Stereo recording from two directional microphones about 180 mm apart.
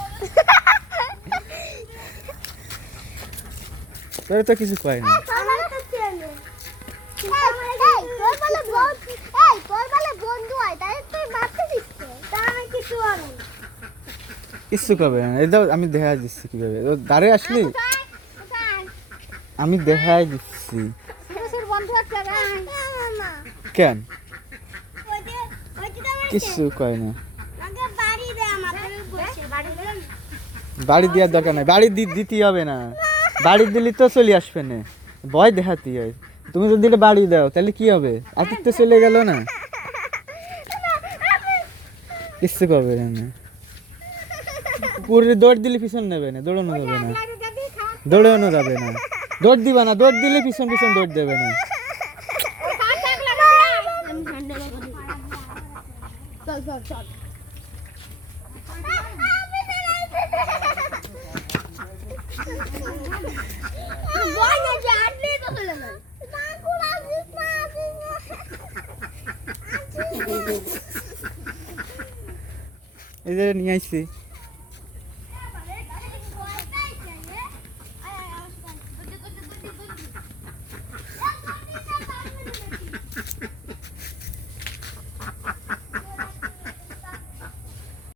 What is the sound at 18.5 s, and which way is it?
Fowl, 20° left (ahead or behind).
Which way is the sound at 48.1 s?
80° right.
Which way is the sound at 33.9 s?
25° right (ahead or behind).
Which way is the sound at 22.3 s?
20° left (ahead or behind).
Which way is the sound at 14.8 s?
45° right (ahead or behind).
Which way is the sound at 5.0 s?
15° left (ahead or behind).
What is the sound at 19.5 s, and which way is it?
Speech, 45° right (ahead or behind).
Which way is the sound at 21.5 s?
20° left (ahead or behind).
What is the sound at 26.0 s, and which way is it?
A child's voice, 25° right (ahead or behind).